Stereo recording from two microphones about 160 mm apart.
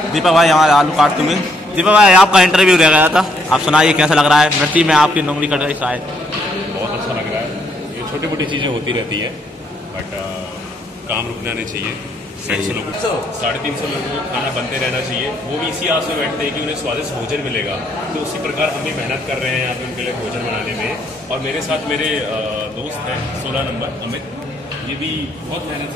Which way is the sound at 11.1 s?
10° right (ahead or behind).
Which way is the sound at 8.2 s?
25° right (ahead or behind).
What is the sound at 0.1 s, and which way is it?
A man's voice, centre (ahead or behind).